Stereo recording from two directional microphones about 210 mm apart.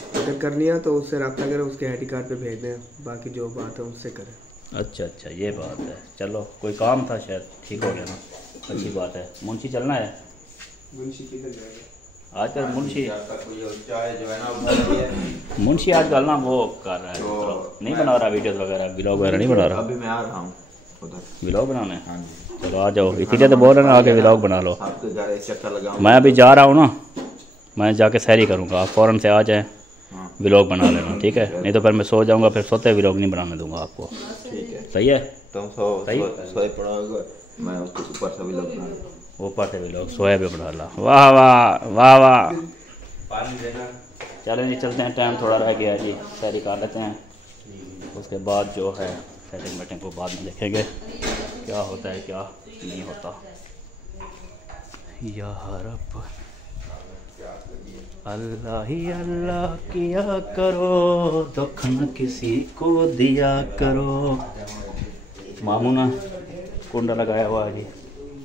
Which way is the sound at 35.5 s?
5° left (ahead or behind).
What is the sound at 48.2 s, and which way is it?
Speech, 15° left (ahead or behind).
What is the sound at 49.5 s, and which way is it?
Speech, centre (ahead or behind).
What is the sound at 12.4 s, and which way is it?
Speech, centre (ahead or behind).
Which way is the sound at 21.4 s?
55° left (ahead or behind).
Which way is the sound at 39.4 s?
10° left (ahead or behind).